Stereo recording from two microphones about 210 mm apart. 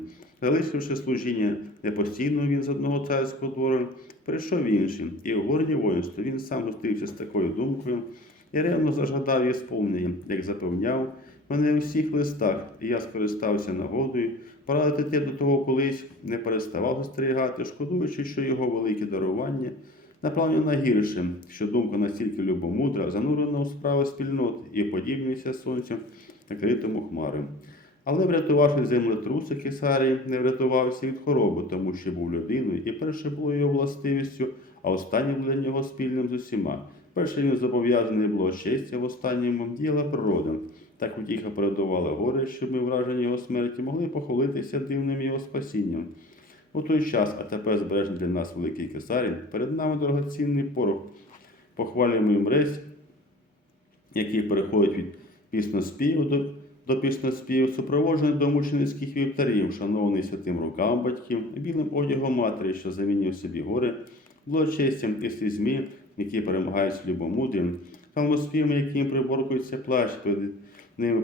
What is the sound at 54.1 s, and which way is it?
Speech, 45° left (ahead or behind).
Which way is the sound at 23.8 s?
40° left (ahead or behind).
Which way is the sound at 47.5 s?
40° left (ahead or behind).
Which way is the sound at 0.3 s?
40° left (ahead or behind).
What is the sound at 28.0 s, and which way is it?
A man's voice, 40° left (ahead or behind).